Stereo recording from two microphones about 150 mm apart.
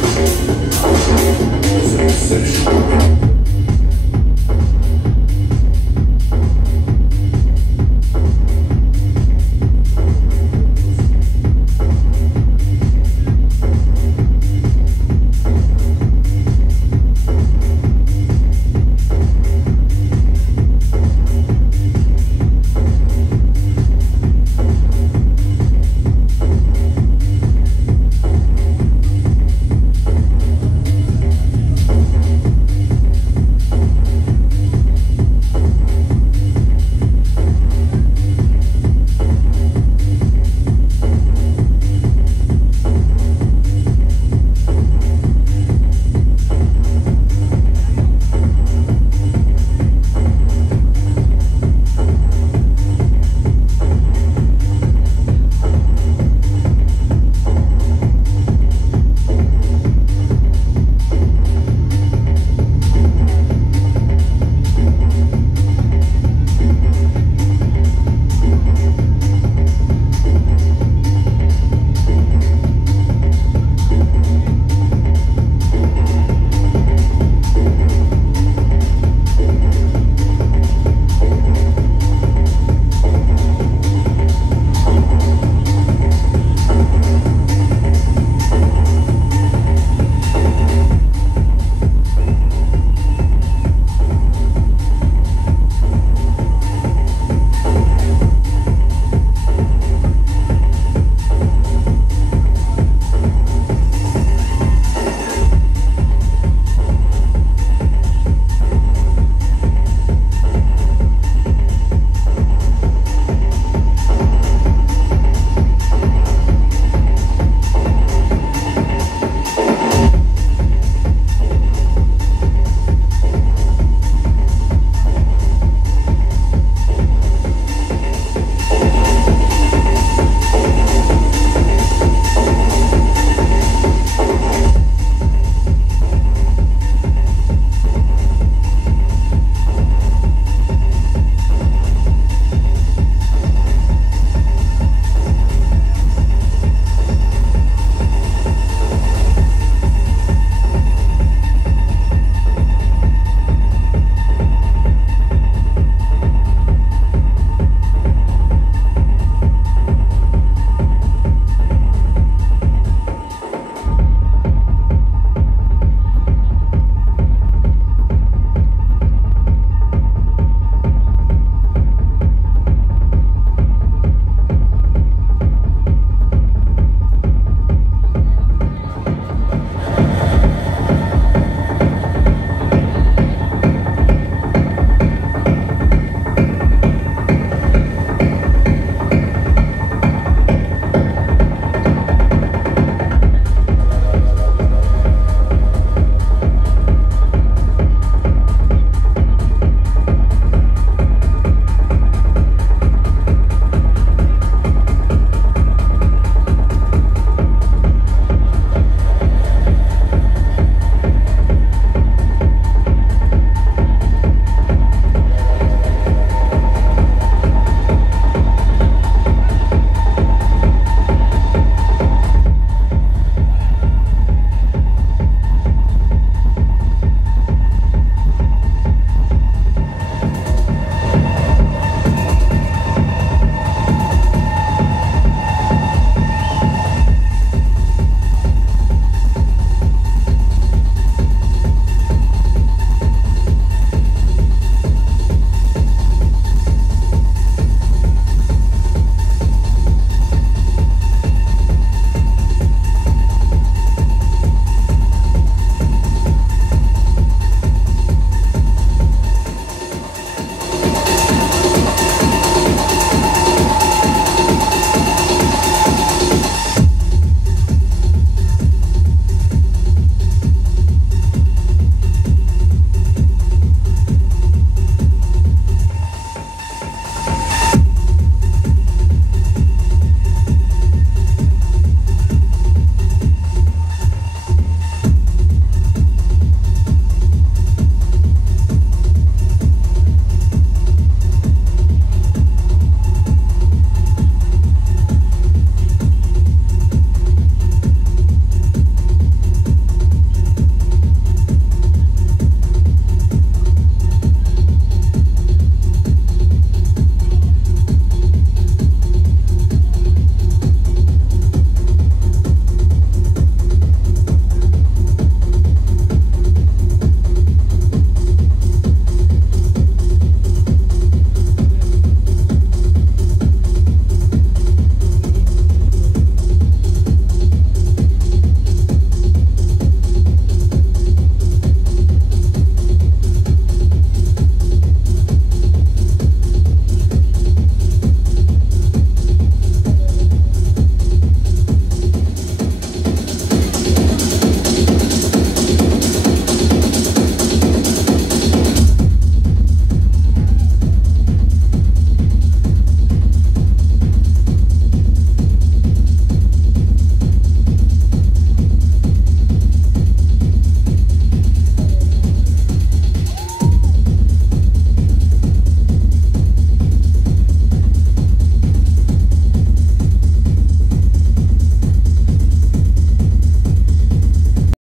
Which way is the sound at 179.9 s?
35° right (ahead or behind).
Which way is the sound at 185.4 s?
35° right (ahead or behind).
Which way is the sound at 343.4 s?
35° right (ahead or behind).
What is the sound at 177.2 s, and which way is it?
Music, 35° right (ahead or behind).